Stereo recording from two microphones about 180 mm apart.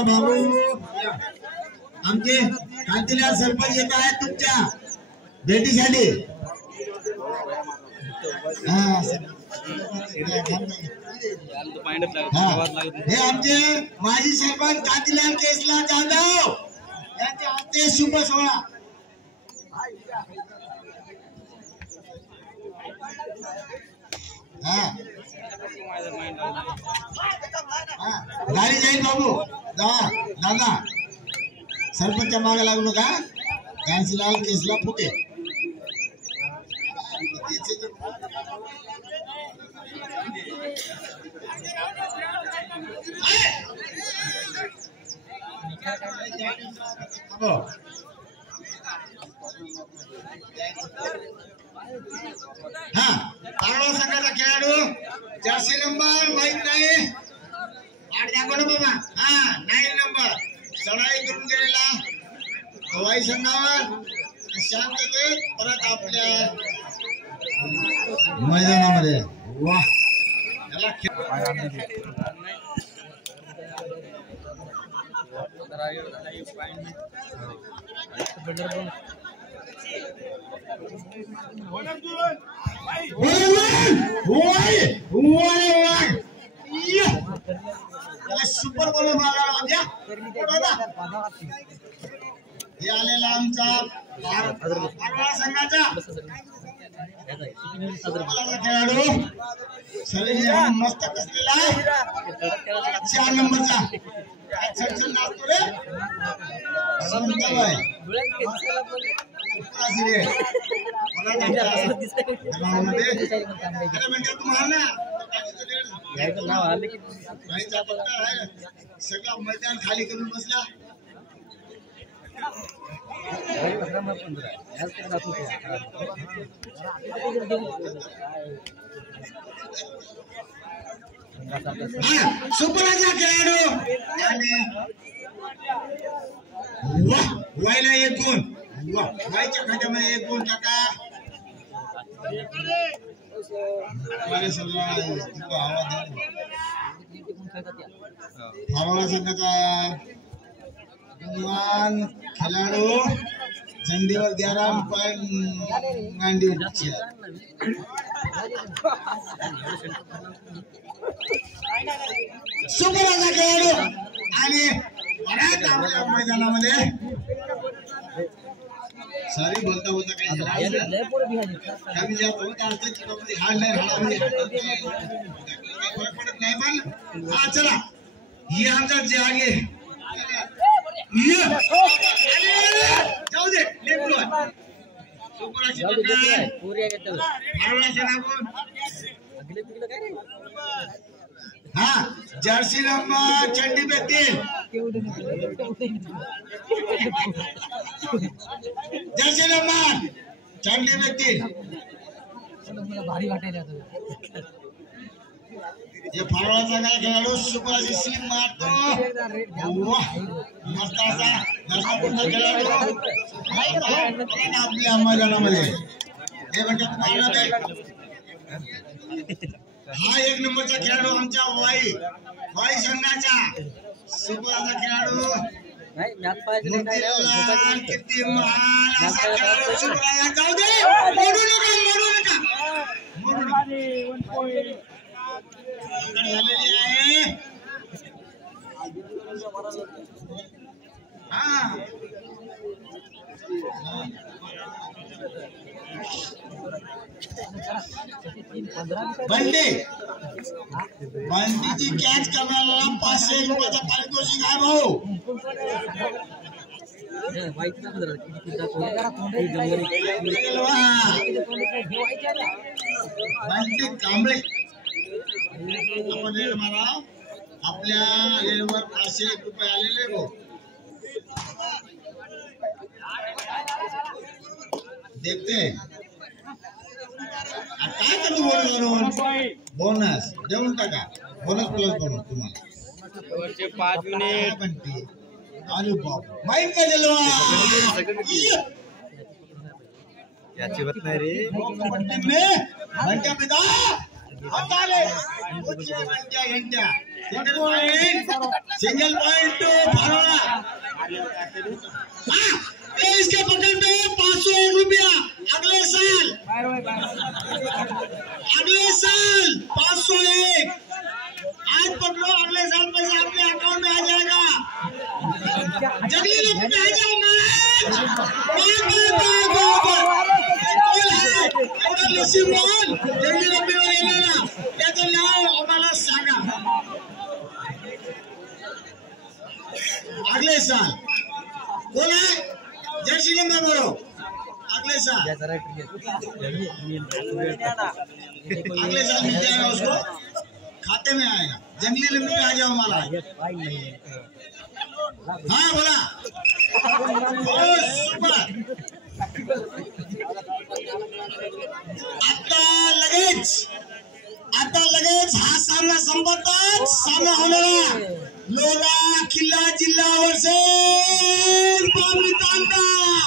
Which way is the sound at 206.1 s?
40° left (ahead or behind).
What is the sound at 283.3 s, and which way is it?
A man's voice, 60° left (ahead or behind).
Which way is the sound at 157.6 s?
55° left (ahead or behind).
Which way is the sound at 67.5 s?
60° left (ahead or behind).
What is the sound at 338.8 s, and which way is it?
A man's voice, 75° left (ahead or behind).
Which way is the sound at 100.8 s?
45° left (ahead or behind).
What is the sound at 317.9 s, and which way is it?
Speech, 80° left.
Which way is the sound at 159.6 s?
50° left (ahead or behind).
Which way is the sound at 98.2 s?
45° left (ahead or behind).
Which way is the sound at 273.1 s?
5° left (ahead or behind).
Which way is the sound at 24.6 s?
35° left (ahead or behind).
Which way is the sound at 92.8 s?
50° left (ahead or behind).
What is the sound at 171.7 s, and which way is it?
A man's voice, 70° left (ahead or behind).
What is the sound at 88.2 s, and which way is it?
Speech, 55° left (ahead or behind).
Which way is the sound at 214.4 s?
45° left (ahead or behind).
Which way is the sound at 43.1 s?
80° left.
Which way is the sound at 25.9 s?
60° left (ahead or behind).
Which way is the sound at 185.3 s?
75° left (ahead or behind).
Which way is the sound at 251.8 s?
40° left (ahead or behind).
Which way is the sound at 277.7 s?
75° left (ahead or behind).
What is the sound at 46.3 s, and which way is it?
Speech, 75° left (ahead or behind).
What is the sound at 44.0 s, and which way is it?
Chatter, 50° left (ahead or behind).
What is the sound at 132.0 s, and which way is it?
A man's voice, 80° left.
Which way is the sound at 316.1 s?
80° left.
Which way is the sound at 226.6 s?
75° left (ahead or behind).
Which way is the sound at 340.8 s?
70° left (ahead or behind).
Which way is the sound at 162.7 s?
40° left (ahead or behind).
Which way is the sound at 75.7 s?
20° left (ahead or behind).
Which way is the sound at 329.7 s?
65° left (ahead or behind).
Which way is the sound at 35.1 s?
10° right (ahead or behind).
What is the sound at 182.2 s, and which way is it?
Screaming, 90° left.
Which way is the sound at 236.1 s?
70° left (ahead or behind).